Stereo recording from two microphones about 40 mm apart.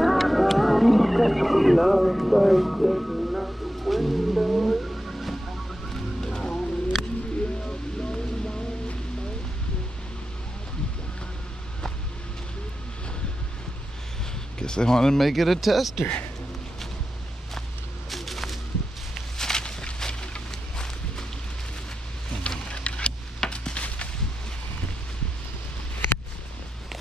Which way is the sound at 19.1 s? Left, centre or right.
Centre.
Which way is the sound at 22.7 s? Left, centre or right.
Left.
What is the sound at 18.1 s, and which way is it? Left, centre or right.
Music, centre.